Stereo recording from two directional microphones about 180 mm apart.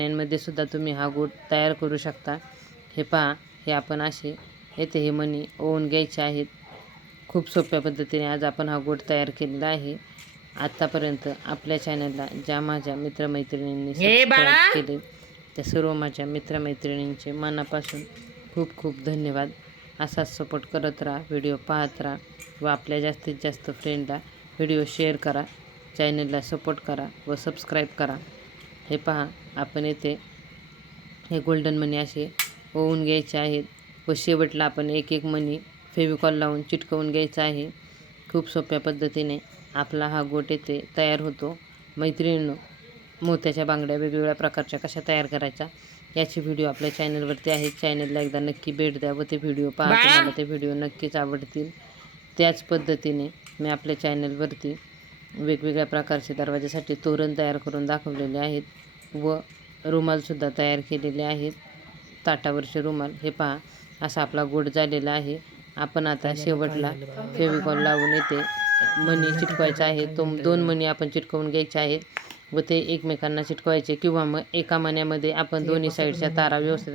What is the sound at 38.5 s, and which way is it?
Speech, 30° right (ahead or behind).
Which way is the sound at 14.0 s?
75° right (ahead or behind).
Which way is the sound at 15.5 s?
30° right (ahead or behind).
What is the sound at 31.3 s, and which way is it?
Speech, 30° right (ahead or behind).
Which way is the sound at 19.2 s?
30° right (ahead or behind).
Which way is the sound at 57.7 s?
25° right (ahead or behind).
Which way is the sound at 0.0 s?
25° right (ahead or behind).